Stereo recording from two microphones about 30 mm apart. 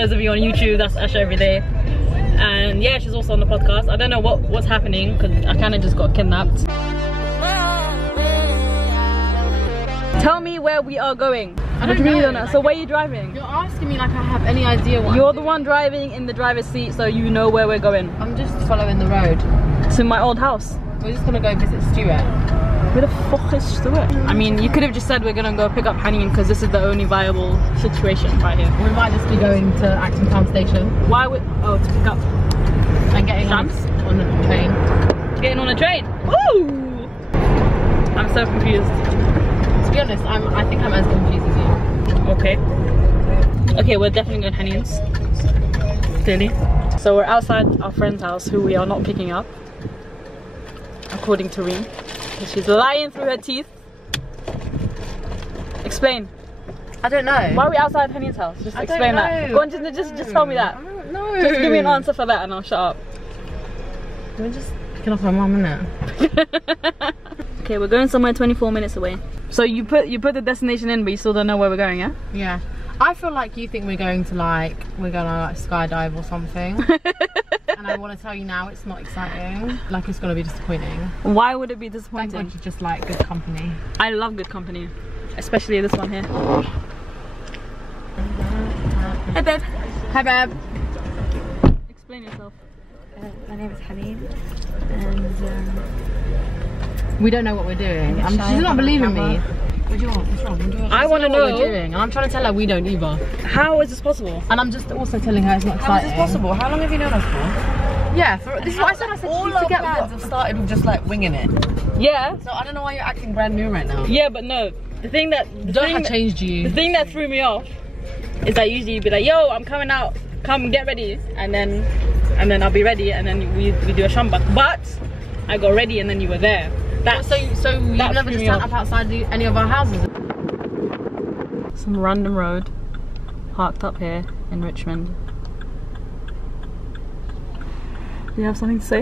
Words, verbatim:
Those of you on YouTube, that's Asha every day. And yeah, she's also on the podcast. I don't know what what's happening because I kind of just got kidnapped. Tell me where we are going. I don't know. Don't know. So where are you driving? You're asking me like I have any idea what You're I'm the doing. one driving in the driver's seat, so you know where we're going. I'm just following the road. To my old house. We're just gonna go visit Stuart. Where the fuck is Stuart? I mean, you could have just said we're gonna go pick up Haneen because this is the only viable situation right here. We might just be going to Acton Town Station. Why would? Oh, to pick up and getting Shams on the train. Getting on a train. Woo! I'm so confused. To be honest, I'm. I think I'm as confused as you. Okay. Okay, we're definitely going to Haneen's. Clearly. So we're outside our friend's house, who we are not picking up, according to Reem. She's lying through her teeth. Explain. I don't know. Why are we outside Haneen's house? Just I explain that. Go on, just, just, just tell me that. I don't know. Just give me an answer for that and I'll shut up. We're just picking off my mum, innit? Okay, we're going somewhere twenty-four minutes away. So you put you put the destination in, but you still don't know where we're going, yeah? Yeah. I feel like you think we're going to like, we're gonna like skydive or something. And I want to tell you now, it's not exciting. Like, it's gonna be disappointing. Why would it be disappointing? Thank God you just like good company. I love good company, especially this one here. Hi babe. Hi babe. Explain yourself. Uh, my name is Haneen, and um, we don't know what we're doing. I'm, she's not believing me. What do you want? What's wrong? What do you want? I want to know what we're doing. And I'm trying to tell her we don't either. How is this possible? And I'm just also telling her it's not exciting. How is this possible? How long have you known us for? Yeah, for, this is what I said. I said all our plans what? have started with just like winging it. Yeah. So I don't know why you're acting brand new right now. Yeah, but no. The thing that the don't thing have that, changed you. The thing that threw me off is that usually you'd be like, "Yo, I'm coming out. Come get ready," and then and then I'll be ready, and then we we do a shambak. But I got ready, and then you were there. That, so, so you've never just turned up outside the, any of our houses? Some random road, parked up here in Richmond. Do you have something to say?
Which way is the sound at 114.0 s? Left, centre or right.
Right.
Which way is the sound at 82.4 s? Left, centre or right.
Right.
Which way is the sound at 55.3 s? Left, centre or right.
Left.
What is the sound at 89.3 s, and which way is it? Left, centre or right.
Speech, centre.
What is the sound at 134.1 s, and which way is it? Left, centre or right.
Speech, centre.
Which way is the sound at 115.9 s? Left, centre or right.
Centre.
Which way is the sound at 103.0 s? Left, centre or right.
Centre.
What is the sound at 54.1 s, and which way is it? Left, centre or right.
Vehicle, left.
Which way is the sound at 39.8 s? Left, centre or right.
Left.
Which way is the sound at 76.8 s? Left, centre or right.
Right.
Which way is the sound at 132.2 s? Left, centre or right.
Centre.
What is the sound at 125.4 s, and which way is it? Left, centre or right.
Speech, centre.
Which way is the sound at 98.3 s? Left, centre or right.
Left.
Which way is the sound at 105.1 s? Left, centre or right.
Left.